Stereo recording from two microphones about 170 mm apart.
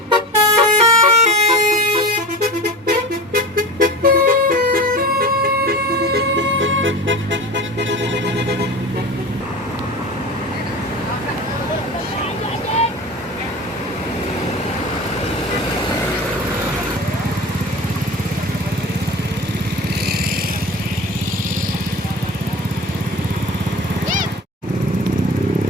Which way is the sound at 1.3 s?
45° right (ahead or behind).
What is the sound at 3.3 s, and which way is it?
Music, 55° right (ahead or behind).